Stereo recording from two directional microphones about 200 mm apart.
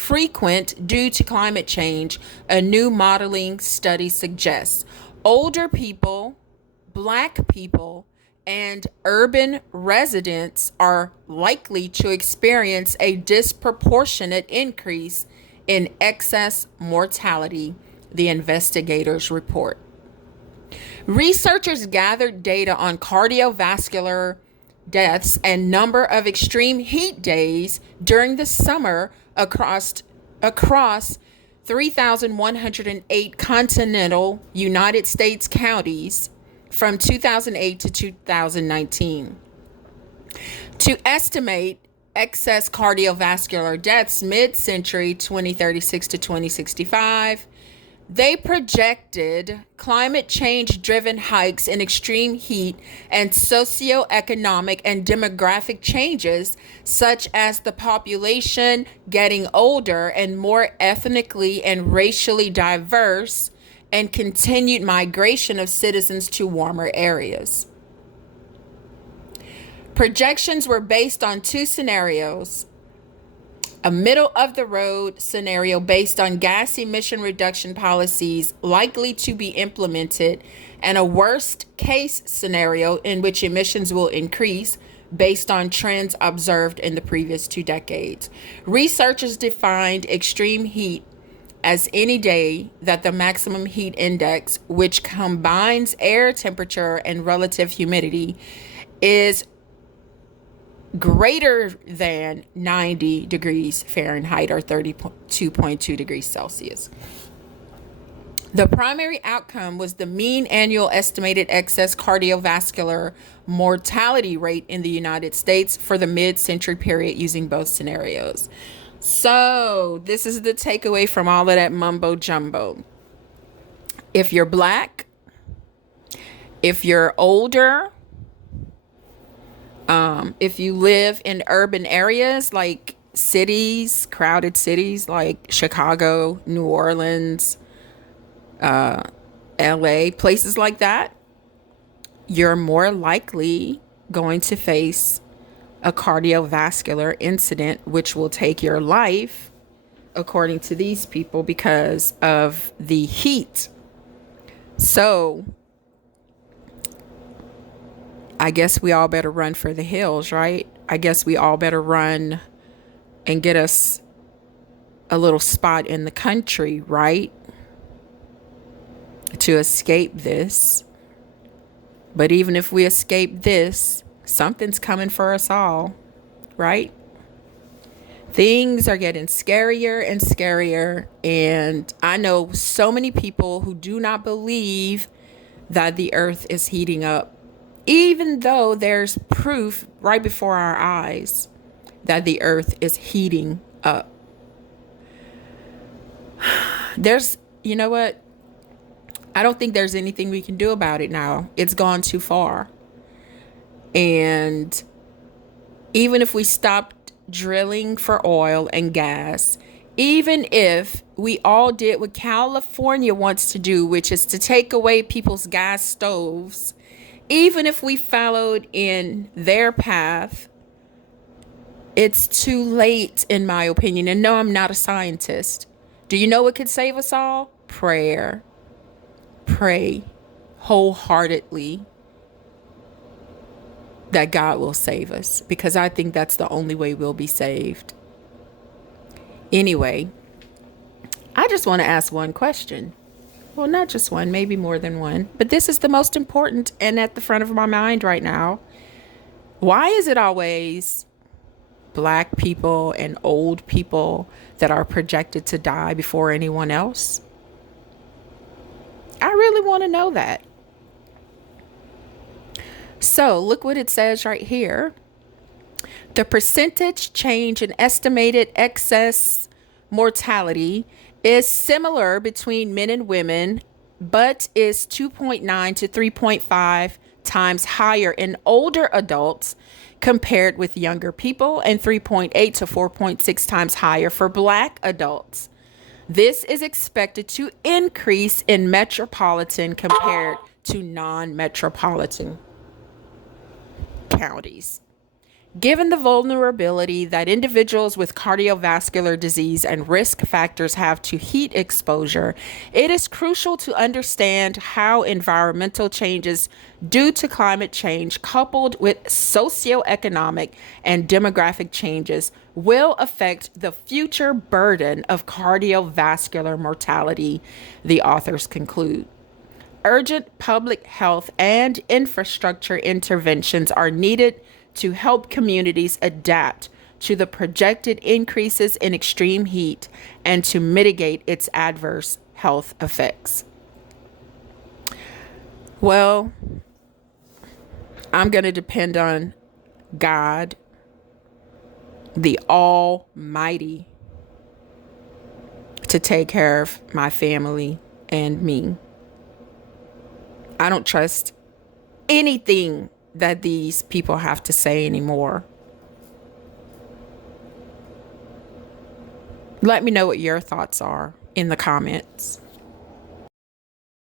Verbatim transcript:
frequent due to climate change, a new modeling study suggests. Older people, Black people, and urban residents are likely to experience a disproportionate increase in excess mortality, the investigators report. Researchers gathered data on cardiovascular deaths and number of extreme heat days during the summer across across three thousand one hundred eight continental United States counties from two thousand eight to two thousand nineteen. To estimate excess cardiovascular deaths mid-century twenty thirty-six to twenty sixty-five, they projected climate change-driven hikes in extreme heat and socioeconomic and demographic changes, such as the population getting older and more ethnically and racially diverse, and continued migration of citizens to warmer areas. Projections were based on two scenarios. A middle-of-the-road scenario based on gas emission reduction policies likely to be implemented, and a worst-case scenario in which emissions will increase based on trends observed in the previous two decades. Researchers defined extreme heat as any day that the maximum heat index, which combines air temperature and relative humidity, is greater than ninety degrees Fahrenheit or thirty-two point two degrees Celsius. The primary outcome was the mean annual estimated excess cardiovascular mortality rate in the United States for the mid-century period using both scenarios. So this is the takeaway from all of that mumbo jumbo. If you're Black, if you're older, um, if you live in urban areas like cities, crowded cities like Chicago, New Orleans, uh, L A, places like that, you're more likely going to face a cardiovascular incident, which will take your life, according to these people, because of the heat. So I guess we all better run for the hills, right? I guess we all better run and get us a little spot in the country, right? To escape this. But even if we escape this, something's coming for us all, right? Things are getting scarier and scarier. And I know so many people who do not believe that the earth is heating up, even though there's proof right before our eyes that the earth is heating up. There's, you know what? I don't think there's anything we can do about it now. It's gone too far. And even if we stopped drilling for oil and gas, even if we all did what California wants to do, which is to take away people's gas stoves, even if we followed in their path, it's too late, in my opinion. And no, I'm not a scientist. Do you know what could save us all? Prayer. Pray wholeheartedly that God will save us, because I think that's the only way we'll be saved. Anyway, I just want to ask one question. Well, not just one, maybe more than one, but this is the most important and at the front of my mind right now. Why is it always Black people and old people that are projected to die before anyone else? I really want to know that. So look what it says right here. The percentage change in estimated excess mortality is similar between men and women, but is two point nine to three point five times higher in older adults compared with younger people, and three point eight to four point six times higher for Black adults. This is expected to increase in metropolitan compared to non-metropolitan counties. Given the vulnerability that individuals with cardiovascular disease and risk factors have to heat exposure, it is crucial to understand how environmental changes due to climate change, coupled with socioeconomic and demographic changes, will affect the future burden of cardiovascular mortality, the authors conclude. Urgent public health and infrastructure interventions are needed to help communities adapt to the projected increases in extreme heat and to mitigate its adverse health effects. Well, I'm going to depend on God, the Almighty, to take care of my family and me. I don't trust anything that these people have to say anymore. Let me know what your thoughts are in the comments.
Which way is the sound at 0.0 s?
50° right (ahead or behind).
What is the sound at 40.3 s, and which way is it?
Speech, 45° right (ahead or behind).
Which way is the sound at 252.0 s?
50° right (ahead or behind).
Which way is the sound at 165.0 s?
50° right (ahead or behind).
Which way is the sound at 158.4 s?
50° right (ahead or behind).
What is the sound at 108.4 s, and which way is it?
A woman's voice, 50° right (ahead or behind).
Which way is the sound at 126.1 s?
50° right (ahead or behind).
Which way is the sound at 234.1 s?
50° right (ahead or behind).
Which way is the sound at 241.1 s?
50° right (ahead or behind).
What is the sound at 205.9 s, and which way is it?
Speech, 50° right (ahead or behind).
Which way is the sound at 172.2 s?
50° right (ahead or behind).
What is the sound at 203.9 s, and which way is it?
Speech, 50° right (ahead or behind).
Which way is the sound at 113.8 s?
50° right (ahead or behind).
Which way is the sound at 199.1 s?
50° right (ahead or behind).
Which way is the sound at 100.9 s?
45° right (ahead or behind).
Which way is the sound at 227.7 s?
50° right (ahead or behind).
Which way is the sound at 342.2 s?
50° right (ahead or behind).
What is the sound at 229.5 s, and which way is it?
A woman's voice, 50° right (ahead or behind).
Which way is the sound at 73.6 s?
40° right (ahead or behind).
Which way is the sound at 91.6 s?
45° right (ahead or behind).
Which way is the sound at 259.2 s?
50° right (ahead or behind).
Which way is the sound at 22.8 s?
50° right (ahead or behind).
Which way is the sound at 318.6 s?
55° right (ahead or behind).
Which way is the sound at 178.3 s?
50° right (ahead or behind).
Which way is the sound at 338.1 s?
50° right (ahead or behind).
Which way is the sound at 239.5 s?
50° right (ahead or behind).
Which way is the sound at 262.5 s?
50° right (ahead or behind).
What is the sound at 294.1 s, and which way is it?
A woman's voice, 50° right (ahead or behind).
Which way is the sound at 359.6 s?
50° right (ahead or behind).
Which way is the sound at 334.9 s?
50° right (ahead or behind).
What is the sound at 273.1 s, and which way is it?
A woman's voice, 50° right (ahead or behind).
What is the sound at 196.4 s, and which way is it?
Speech, 55° right (ahead or behind).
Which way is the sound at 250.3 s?
50° right (ahead or behind).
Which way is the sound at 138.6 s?
50° right (ahead or behind).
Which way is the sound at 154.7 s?
50° right (ahead or behind).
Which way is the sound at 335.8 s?
50° right (ahead or behind).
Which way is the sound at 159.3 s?
50° right (ahead or behind).